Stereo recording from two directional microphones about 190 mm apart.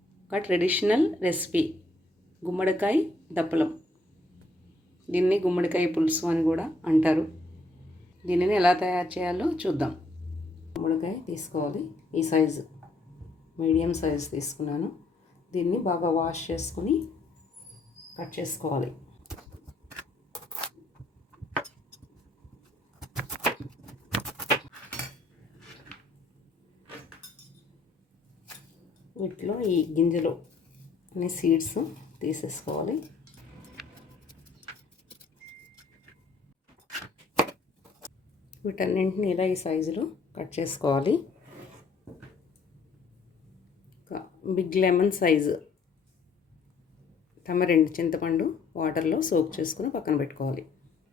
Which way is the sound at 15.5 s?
40° left (ahead or behind).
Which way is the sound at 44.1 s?
45° left (ahead or behind).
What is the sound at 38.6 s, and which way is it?
A woman's voice, 45° left (ahead or behind).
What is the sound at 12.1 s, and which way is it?
A woman's voice, 40° left (ahead or behind).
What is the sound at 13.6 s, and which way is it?
A woman's voice, 35° left (ahead or behind).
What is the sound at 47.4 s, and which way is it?
Speech, 50° left (ahead or behind).